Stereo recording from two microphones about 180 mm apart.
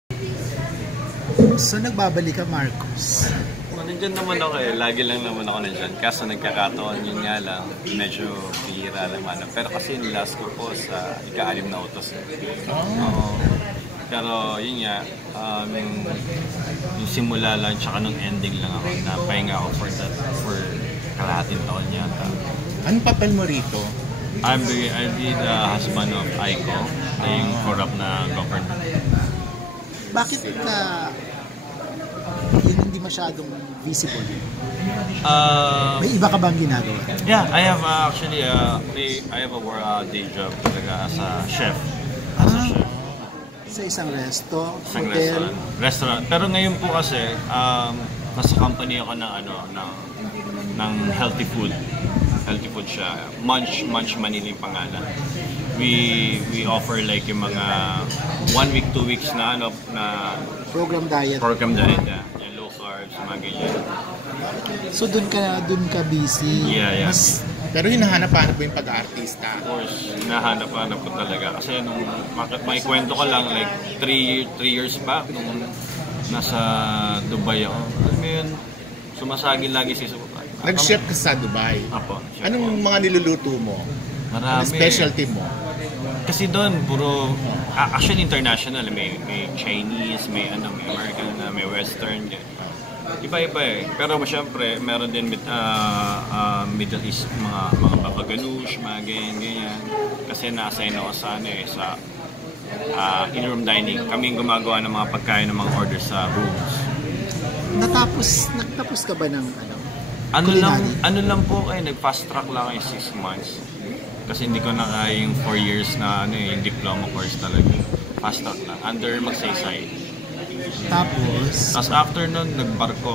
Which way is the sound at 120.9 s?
25° right (ahead or behind).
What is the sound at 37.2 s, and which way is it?
Speech, 5° right (ahead or behind).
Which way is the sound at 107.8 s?
25° right (ahead or behind).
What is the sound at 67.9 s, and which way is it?
A man's voice, 65° right (ahead or behind).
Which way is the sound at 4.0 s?
5° right (ahead or behind).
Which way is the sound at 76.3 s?
5° right (ahead or behind).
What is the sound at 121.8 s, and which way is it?
A man's voice, 5° right (ahead or behind).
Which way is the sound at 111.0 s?
5° right (ahead or behind).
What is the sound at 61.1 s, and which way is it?
Speech, 25° right (ahead or behind).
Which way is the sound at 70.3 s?
5° right (ahead or behind).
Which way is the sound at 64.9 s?
25° right (ahead or behind).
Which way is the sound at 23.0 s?
55° right (ahead or behind).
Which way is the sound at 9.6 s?
10° right (ahead or behind).